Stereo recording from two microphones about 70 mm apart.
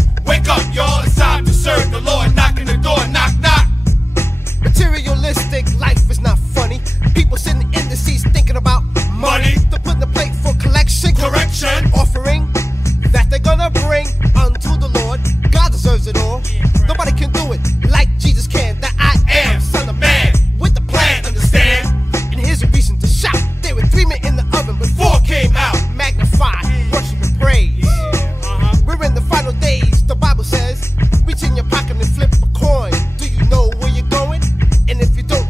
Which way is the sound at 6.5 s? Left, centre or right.
Left.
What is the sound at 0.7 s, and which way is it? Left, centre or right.
Music, centre.